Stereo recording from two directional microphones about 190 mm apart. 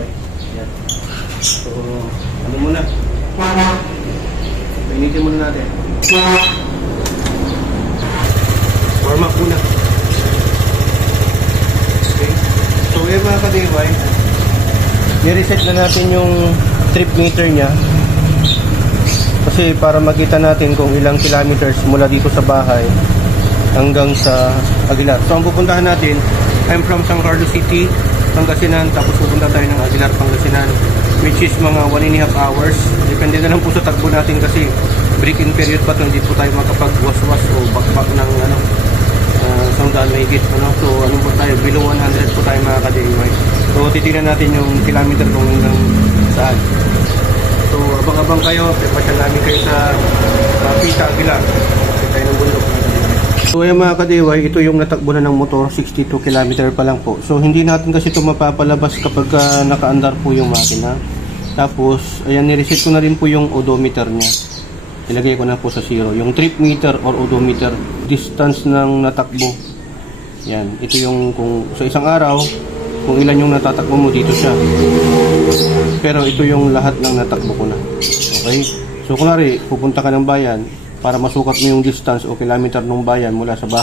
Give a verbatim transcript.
Yan. So, ano muna? Painitin muna natin. Warm up muna. Okay. So, yan mga ka-D I Y. I-reset na natin yung trip meter niya. Kasi para makita natin kung ilang kilometers mula dito sa bahay hanggang sa Aguilar. So ang pupuntahan natin, I'm from San Carlos City, Pangasinan, tapos pupunta tayo ng Aguilar, Pangasinan, which is mga one and a half hours. Depende na lang po sa tagbo natin kasi break-in period pa ito, hindi po tayo makapag-was-was o back-back ng ano, uh, sandaan may higit. Ano? So ano po tayo, below one hundred po tayo mga ka-D I Y. So titignan natin yung kilometer kung hanggang saan. So, abang-abang kayo, pasyal namin kayo sa uh, Pita Aguilar. Kasi tayo ng bundok. So, ayan mga ka-D I Y, ito yung natakbo na ng motor, sixty-two kilometer pa lang po. So, hindi natin kasi ito mapapalabas kapag uh, naka-andar po yung makina. Tapos, ayan, nireset ko na rin po yung odometer niya. Ilagay ko na po sa zero. Yung trip meter or odometer, distance ng natakbo. Yan, ito yung kung sa isang araw, kung ilan yung natatakbo mo, dito siya. Pero ito yung lahat ng natakbo ko na. Okay? So kunwari, pupunta ka ng bayan para masukat mo yung distance o kilometer ng bayan mula sa bahay.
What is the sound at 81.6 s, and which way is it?
Speech, 25° left (ahead or behind).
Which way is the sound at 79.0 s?
25° left (ahead or behind).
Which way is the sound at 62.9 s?
25° left (ahead or behind).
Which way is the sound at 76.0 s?
25° left (ahead or behind).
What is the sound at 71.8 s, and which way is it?
Speech, 25° left (ahead or behind).